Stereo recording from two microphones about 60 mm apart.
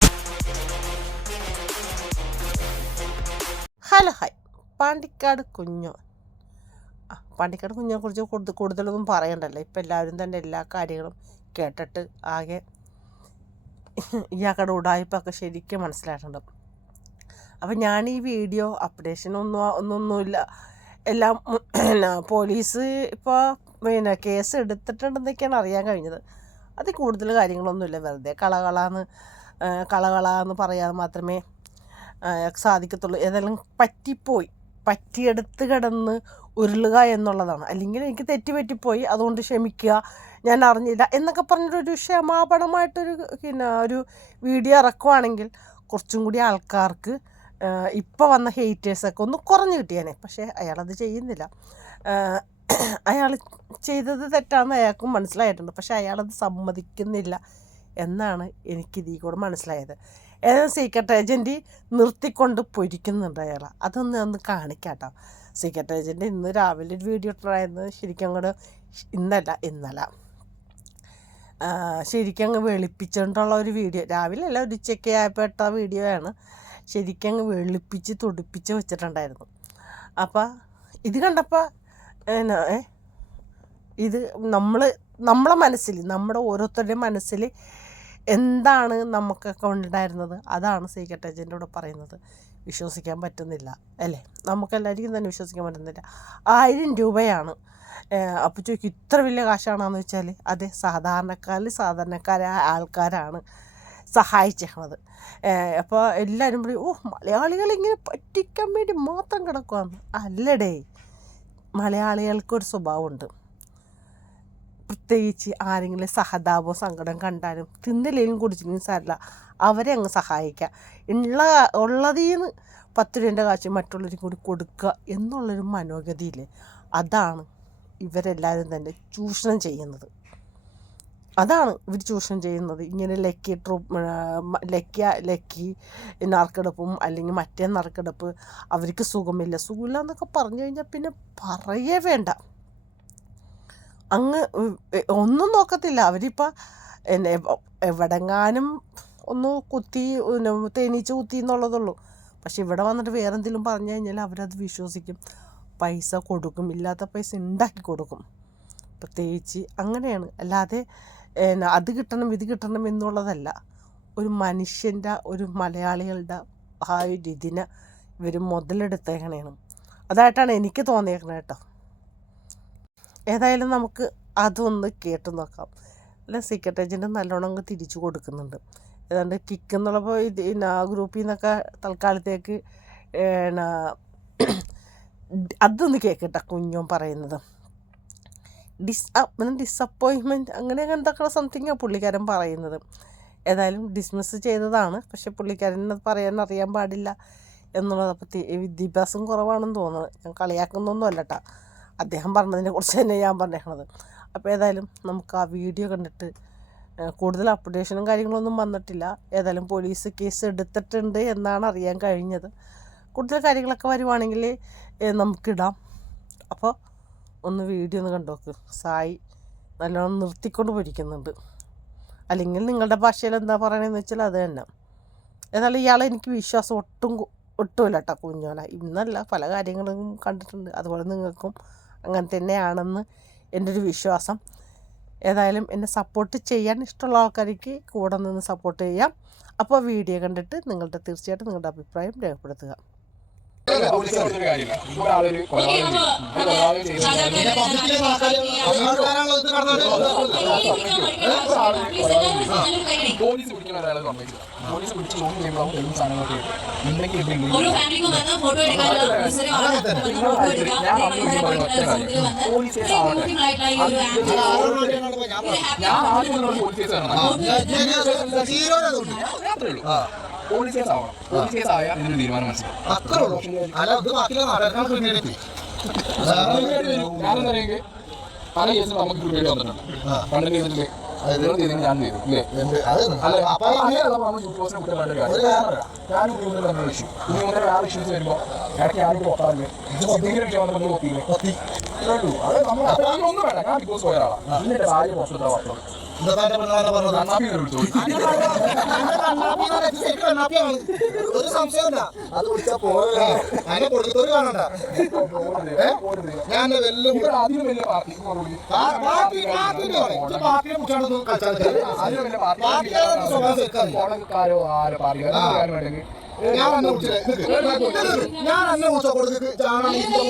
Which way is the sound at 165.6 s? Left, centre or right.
Right.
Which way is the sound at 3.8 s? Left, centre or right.
Right.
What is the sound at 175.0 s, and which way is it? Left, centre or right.
Speech, right.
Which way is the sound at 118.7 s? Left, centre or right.
Right.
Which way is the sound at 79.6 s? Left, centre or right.
Right.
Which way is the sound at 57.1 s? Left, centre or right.
Right.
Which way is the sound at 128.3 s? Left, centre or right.
Right.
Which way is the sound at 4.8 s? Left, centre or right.
Right.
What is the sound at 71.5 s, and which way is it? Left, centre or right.
A woman's voice, right.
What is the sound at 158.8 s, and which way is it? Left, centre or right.
Speech, right.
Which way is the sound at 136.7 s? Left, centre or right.
Right.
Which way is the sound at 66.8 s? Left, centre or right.
Right.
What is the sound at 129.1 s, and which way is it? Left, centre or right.
A woman's voice, right.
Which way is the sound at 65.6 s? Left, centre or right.
Right.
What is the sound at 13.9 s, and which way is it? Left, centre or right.
Speech, right.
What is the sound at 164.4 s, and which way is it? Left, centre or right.
Speech, right.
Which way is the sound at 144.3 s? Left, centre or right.
Right.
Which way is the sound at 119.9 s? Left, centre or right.
Right.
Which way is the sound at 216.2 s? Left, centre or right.
Right.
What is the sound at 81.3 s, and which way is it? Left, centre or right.
A woman's voice, right.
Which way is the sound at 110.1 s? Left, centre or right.
Right.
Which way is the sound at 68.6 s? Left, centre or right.
Right.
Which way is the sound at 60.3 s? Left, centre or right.
Right.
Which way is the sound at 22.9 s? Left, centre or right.
Right.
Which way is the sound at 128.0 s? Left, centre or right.
Right.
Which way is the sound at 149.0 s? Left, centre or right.
Right.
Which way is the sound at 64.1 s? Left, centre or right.
Right.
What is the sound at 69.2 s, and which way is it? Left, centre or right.
A woman's voice, right.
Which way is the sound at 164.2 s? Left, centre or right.
Right.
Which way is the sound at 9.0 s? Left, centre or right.
Right.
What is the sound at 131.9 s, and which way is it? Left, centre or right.
Speech, right.